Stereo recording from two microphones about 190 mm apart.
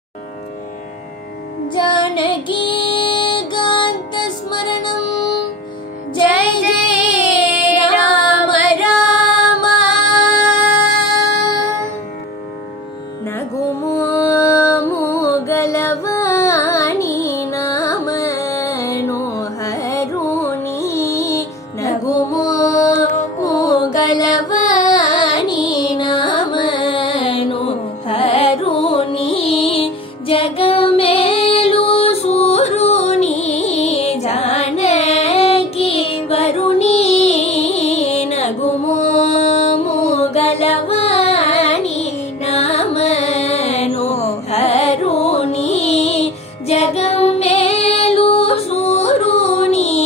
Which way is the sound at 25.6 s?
20° left (ahead or behind).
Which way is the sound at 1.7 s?
25° left (ahead or behind).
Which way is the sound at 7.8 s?
25° left (ahead or behind).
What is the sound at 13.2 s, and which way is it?
Music, 10° left (ahead or behind).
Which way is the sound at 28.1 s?
30° left (ahead or behind).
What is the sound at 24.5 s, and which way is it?
Music, 40° left (ahead or behind).